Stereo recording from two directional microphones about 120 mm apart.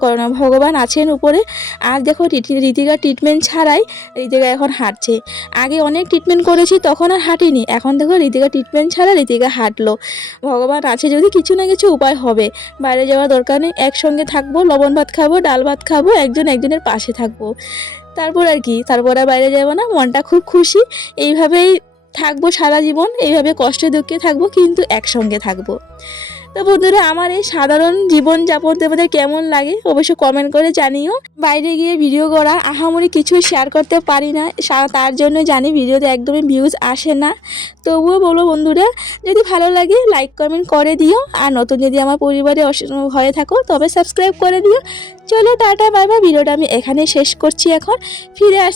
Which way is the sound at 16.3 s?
35° left (ahead or behind).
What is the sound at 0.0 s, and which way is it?
Speech, 35° left (ahead or behind).